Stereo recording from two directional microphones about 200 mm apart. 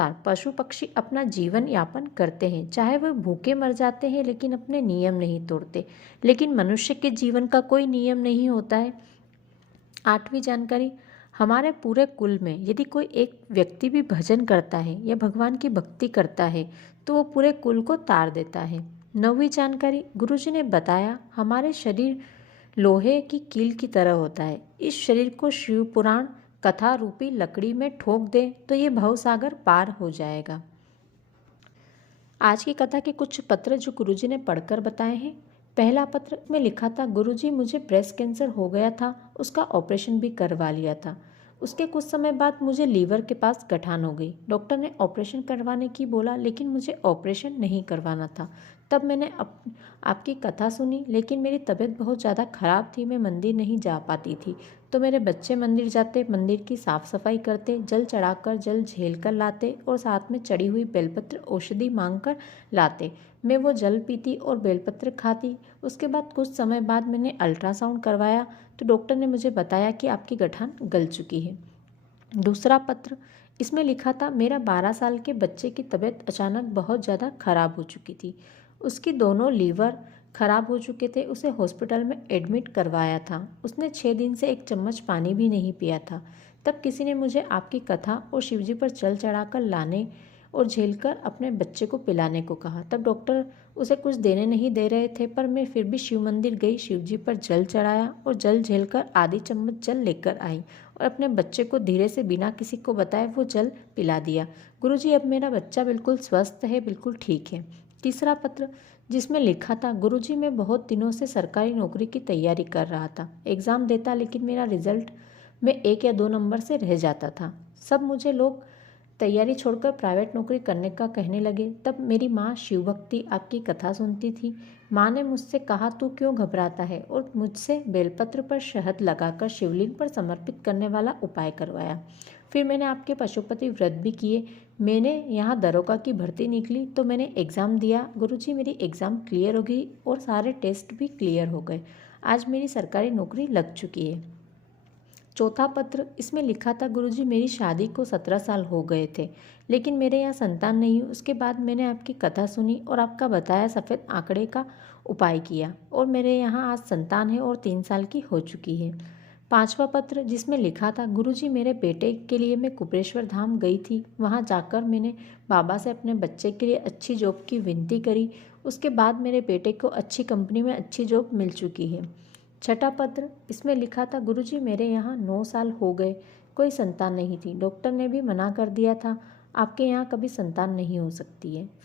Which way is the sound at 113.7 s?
45° left (ahead or behind).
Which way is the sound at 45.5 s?
40° left (ahead or behind).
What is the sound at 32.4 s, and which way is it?
A woman's voice, 45° left (ahead or behind).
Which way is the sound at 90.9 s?
40° left (ahead or behind).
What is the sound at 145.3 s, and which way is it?
A woman's voice, 40° left (ahead or behind).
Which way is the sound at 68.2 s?
45° left (ahead or behind).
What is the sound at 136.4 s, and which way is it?
A woman's voice, 45° left (ahead or behind).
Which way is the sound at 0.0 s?
45° left (ahead or behind).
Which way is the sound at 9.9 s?
50° left (ahead or behind).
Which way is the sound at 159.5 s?
40° left (ahead or behind).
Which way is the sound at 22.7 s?
40° left (ahead or behind).